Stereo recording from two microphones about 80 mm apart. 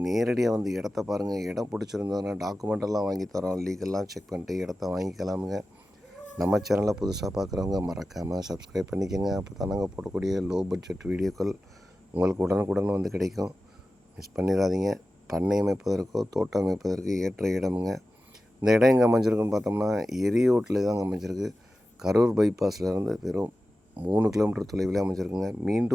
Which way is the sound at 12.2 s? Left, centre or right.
Centre.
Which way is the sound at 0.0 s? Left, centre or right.
Centre.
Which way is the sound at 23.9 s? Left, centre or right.
Centre.